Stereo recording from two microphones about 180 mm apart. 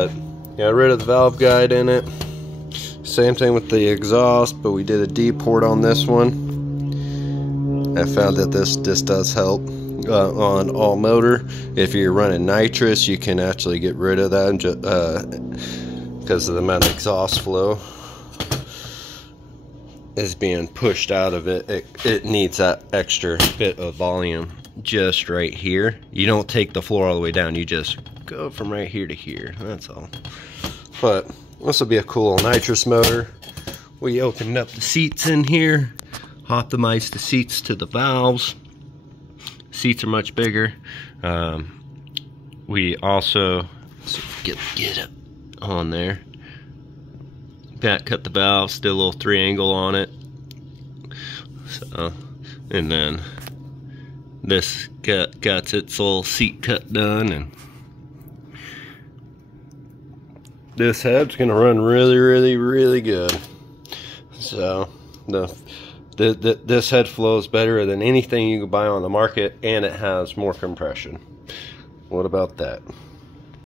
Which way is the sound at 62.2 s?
10° right (ahead or behind).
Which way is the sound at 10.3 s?
10° right (ahead or behind).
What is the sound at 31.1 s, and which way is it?
Speech, 10° right (ahead or behind).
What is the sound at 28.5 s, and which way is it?
Speech, 10° left (ahead or behind).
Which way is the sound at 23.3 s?
15° right (ahead or behind).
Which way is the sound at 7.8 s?
10° right (ahead or behind).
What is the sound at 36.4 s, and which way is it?
Speech, 10° left (ahead or behind).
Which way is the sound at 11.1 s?
5° left (ahead or behind).